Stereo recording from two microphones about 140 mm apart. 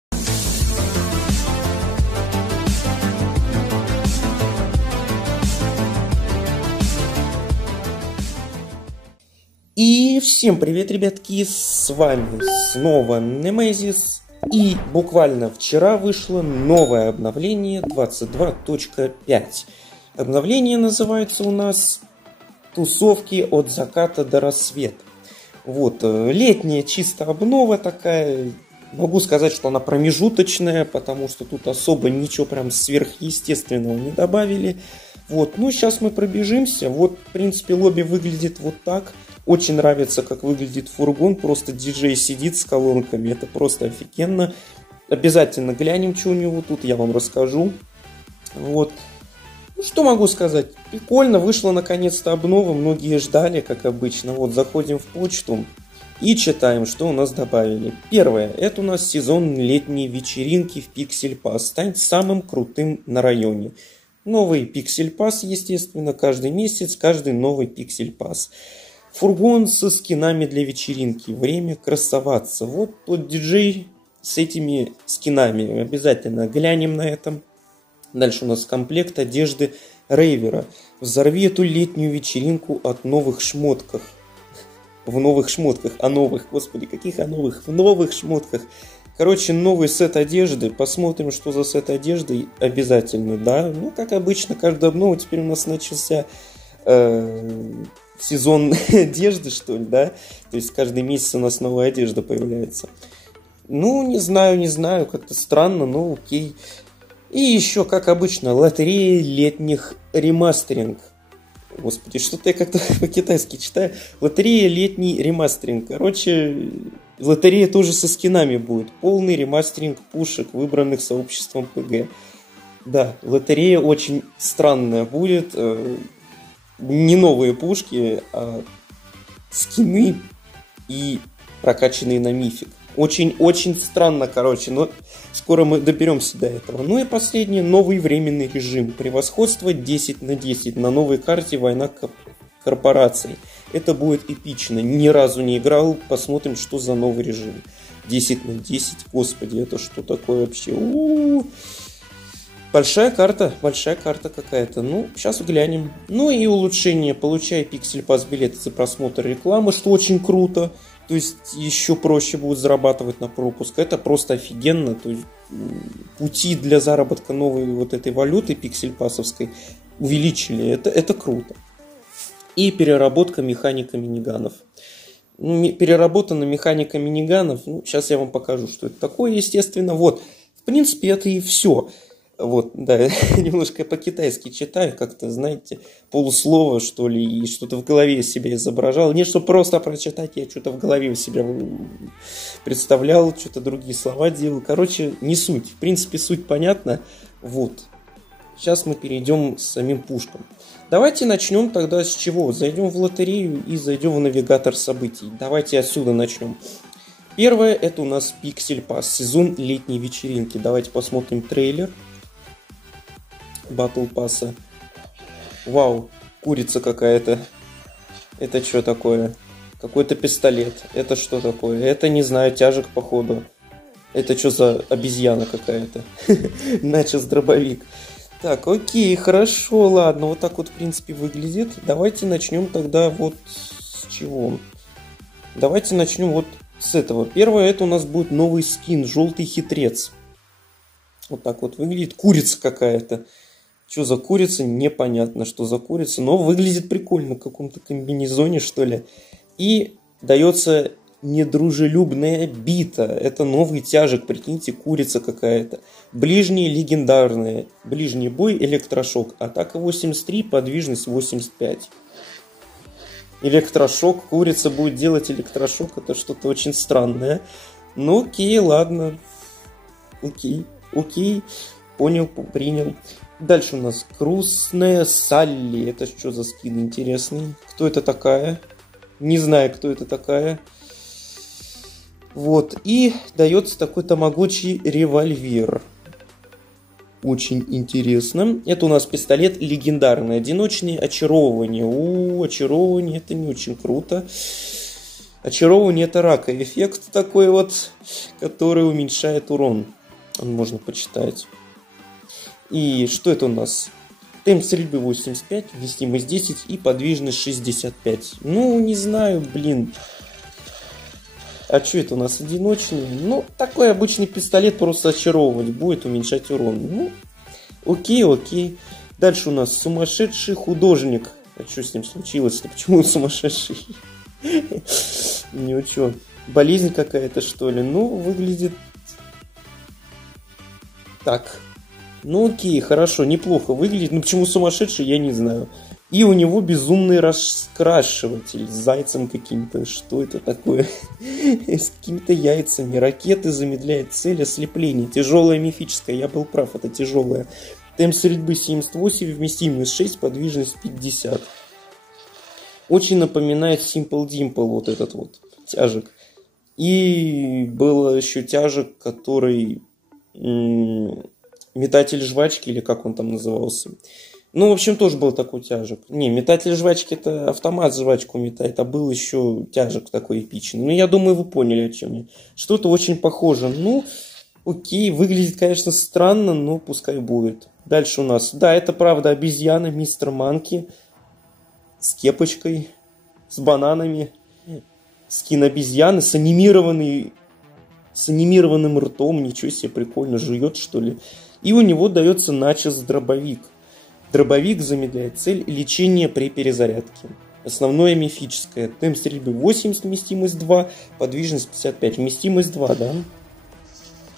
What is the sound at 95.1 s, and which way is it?
Speech, 5° left (ahead or behind).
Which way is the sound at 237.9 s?
5° left (ahead or behind).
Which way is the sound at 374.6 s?
5° left (ahead or behind).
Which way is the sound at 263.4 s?
30° right (ahead or behind).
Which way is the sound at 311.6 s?
10° left (ahead or behind).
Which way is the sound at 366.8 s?
5° left (ahead or behind).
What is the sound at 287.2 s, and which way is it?
Speech, 5° left (ahead or behind).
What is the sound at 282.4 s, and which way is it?
Speech, 5° left (ahead or behind).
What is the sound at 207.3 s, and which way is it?
A man's voice, 5° left (ahead or behind).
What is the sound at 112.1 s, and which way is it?
Speech, 5° left (ahead or behind).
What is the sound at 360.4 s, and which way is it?
Speech, 5° left (ahead or behind).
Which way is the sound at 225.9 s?
5° left (ahead or behind).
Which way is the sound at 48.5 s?
5° left (ahead or behind).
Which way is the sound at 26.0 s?
5° left (ahead or behind).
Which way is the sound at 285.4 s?
5° left (ahead or behind).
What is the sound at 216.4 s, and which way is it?
Speech, 5° left (ahead or behind).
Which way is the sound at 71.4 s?
5° left (ahead or behind).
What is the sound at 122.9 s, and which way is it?
A man's voice, 10° right (ahead or behind).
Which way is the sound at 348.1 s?
10° left (ahead or behind).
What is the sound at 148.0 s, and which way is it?
Speech, centre (ahead or behind).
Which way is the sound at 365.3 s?
35° right (ahead or behind).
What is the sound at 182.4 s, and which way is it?
Speech, 5° left (ahead or behind).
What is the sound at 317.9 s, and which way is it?
Speech, 5° left (ahead or behind).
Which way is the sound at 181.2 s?
40° right (ahead or behind).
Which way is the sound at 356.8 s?
10° left (ahead or behind).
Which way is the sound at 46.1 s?
10° left (ahead or behind).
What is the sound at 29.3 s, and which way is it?
Speech, 5° left (ahead or behind).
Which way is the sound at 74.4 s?
Centre (ahead or behind).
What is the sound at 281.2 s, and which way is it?
Music, 5° left (ahead or behind).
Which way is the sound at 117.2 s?
5° right (ahead or behind).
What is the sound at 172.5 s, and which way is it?
Speech, centre (ahead or behind).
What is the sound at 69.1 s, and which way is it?
Speech, 10° left (ahead or behind).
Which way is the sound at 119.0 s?
5° left (ahead or behind).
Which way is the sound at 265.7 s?
15° left (ahead or behind).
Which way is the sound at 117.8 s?
Centre (ahead or behind).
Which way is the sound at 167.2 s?
Centre (ahead or behind).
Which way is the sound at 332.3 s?
5° left (ahead or behind).